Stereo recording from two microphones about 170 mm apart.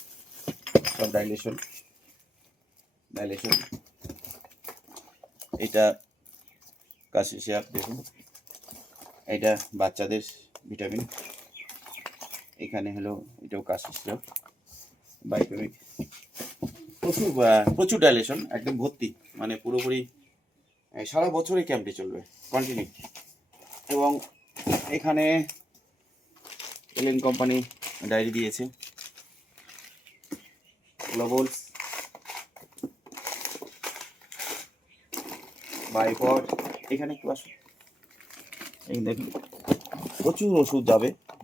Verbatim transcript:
সব dilation dilation এটা কাশি share দেখুন, এটা বাচ্চাদের ভিটামিন, এখানে হলো এটাও কাশি শেয়ার বাইটোনিক, প্রচুর প্রচুর ডাইলেশন একদম ভর্তি, মানে পুরোপুরি সারা বছরই ক্যাম্পটি চলবে কন্টিনিউ। এবং এখানে এলএন কোম্পানি ডায়েরি দিয়েছে, গ্লোবলস, বাইপড, এখানে একটু আসুন, এই দেখুন প্রচুর ওষুধ যাবে।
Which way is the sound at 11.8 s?
10° left (ahead or behind).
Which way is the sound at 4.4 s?
5° left (ahead or behind).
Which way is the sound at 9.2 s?
10° right (ahead or behind).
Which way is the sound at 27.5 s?
5° left (ahead or behind).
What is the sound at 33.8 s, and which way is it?
Crushing, centre (ahead or behind).